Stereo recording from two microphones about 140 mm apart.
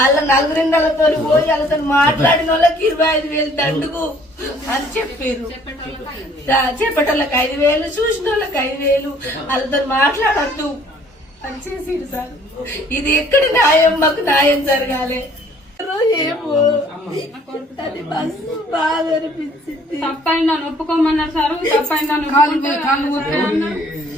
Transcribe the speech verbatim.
వాళ్ళ నలుగురిండలతో పోయి వాళ్ళతో మాట్లాడిన వాళ్ళకి ఇరవై ఐదు వేలు దండుకు అని చెప్పారు. చెప్పేటోళ్ళకి ఐదు వేలు చూసిన వాళ్ళకి ఐదు వేలు వాళ్ళతో మాట్లాడద్దు అని చేసిరు సార్. ఇది ఎక్కడి న్యాయం? మాకు న్యాయం జరగాలి. ఏమో అది బస్సు బాగా అనిపించింది. తప్పైందని ఒప్పుకోమన్నారు సార్. తప్పైందని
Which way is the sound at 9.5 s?
15° left (ahead or behind).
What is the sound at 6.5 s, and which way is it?
A man's voice, 15° left (ahead or behind).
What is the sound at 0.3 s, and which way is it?
A man's voice, 15° left (ahead or behind).